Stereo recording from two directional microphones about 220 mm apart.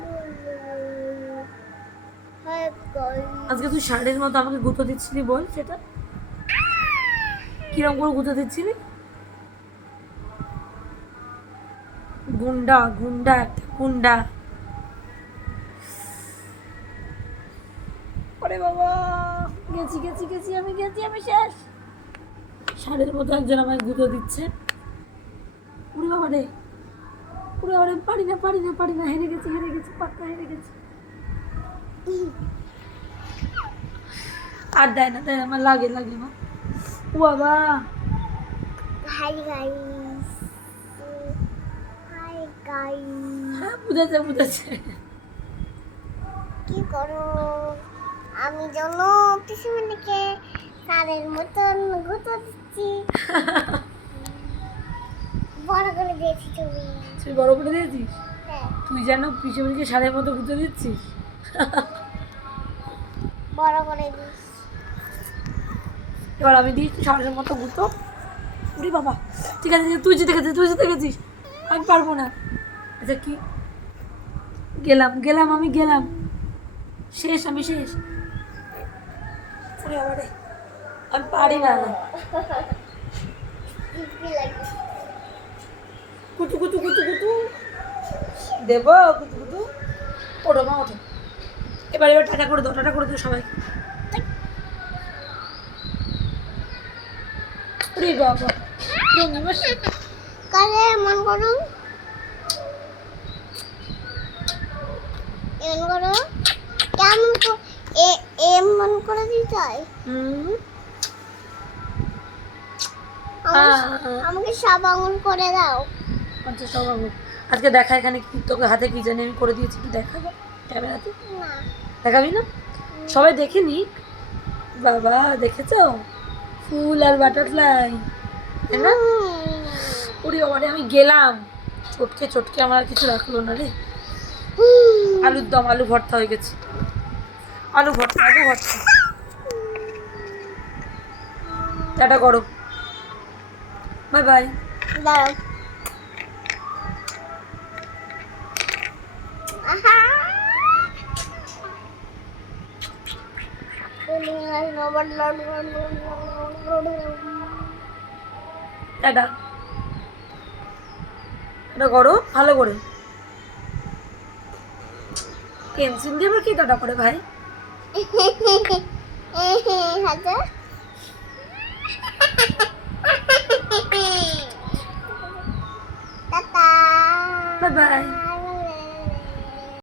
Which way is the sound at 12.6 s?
10° right (ahead or behind).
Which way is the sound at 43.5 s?
20° right (ahead or behind).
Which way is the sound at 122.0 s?
15° right (ahead or behind).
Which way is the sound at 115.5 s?
15° right (ahead or behind).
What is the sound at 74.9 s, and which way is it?
A woman's voice, 5° right (ahead or behind).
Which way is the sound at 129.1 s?
5° left (ahead or behind).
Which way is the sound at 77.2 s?
25° right (ahead or behind).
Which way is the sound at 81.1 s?
25° right (ahead or behind).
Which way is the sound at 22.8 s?
25° right (ahead or behind).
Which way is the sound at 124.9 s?
30° left (ahead or behind).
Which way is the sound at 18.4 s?
20° right (ahead or behind).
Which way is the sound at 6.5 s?
10° right (ahead or behind).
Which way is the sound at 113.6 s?
15° right (ahead or behind).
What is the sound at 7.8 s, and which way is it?
A woman's voice, 10° right (ahead or behind).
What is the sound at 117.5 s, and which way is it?
A woman's voice, 15° right (ahead or behind).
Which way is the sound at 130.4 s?
20° right (ahead or behind).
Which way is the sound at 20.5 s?
20° right (ahead or behind).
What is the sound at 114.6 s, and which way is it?
A woman's voice, 25° left (ahead or behind).